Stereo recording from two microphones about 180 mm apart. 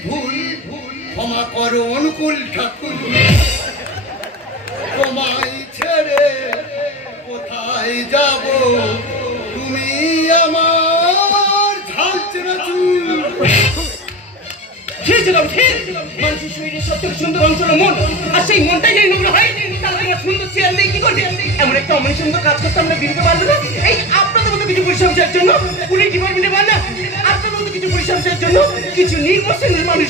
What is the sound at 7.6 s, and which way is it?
Music, 40° left (ahead or behind).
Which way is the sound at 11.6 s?
40° left (ahead or behind).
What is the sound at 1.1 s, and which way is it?
Music, 40° left (ahead or behind).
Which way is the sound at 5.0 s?
5° left (ahead or behind).